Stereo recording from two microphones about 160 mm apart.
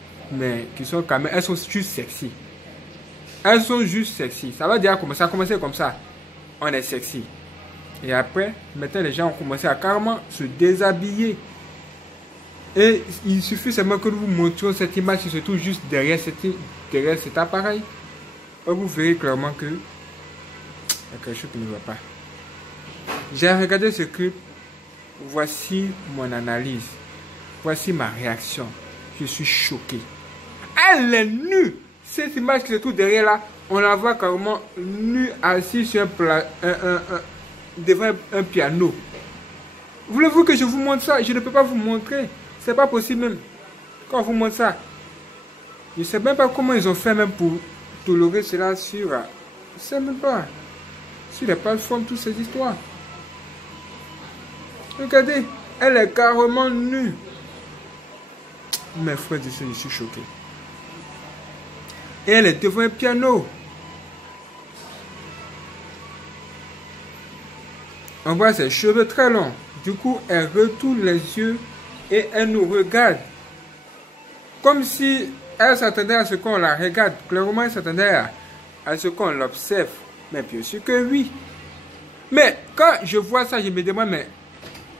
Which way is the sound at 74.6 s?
15° left (ahead or behind).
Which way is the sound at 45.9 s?
15° left (ahead or behind).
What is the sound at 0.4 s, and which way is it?
Speech, 10° left (ahead or behind).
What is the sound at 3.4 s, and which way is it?
Speech, 15° left (ahead or behind).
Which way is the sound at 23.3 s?
20° left (ahead or behind).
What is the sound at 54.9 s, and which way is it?
Speech, 20° left (ahead or behind).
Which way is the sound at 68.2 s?
20° left (ahead or behind).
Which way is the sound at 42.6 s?
10° left (ahead or behind).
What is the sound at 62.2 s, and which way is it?
Speech, 15° left (ahead or behind).